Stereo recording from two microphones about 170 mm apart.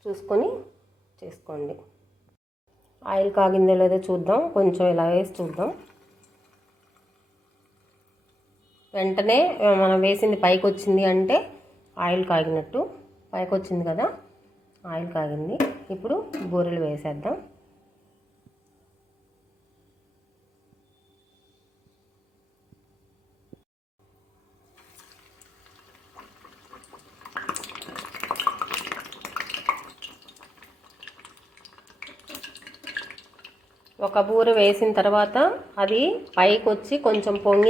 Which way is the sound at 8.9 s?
15° left (ahead or behind).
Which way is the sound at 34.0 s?
5° left (ahead or behind).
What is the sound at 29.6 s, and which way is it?
Bathtub, 20° left (ahead or behind).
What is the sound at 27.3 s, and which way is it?
Dishes, centre (ahead or behind).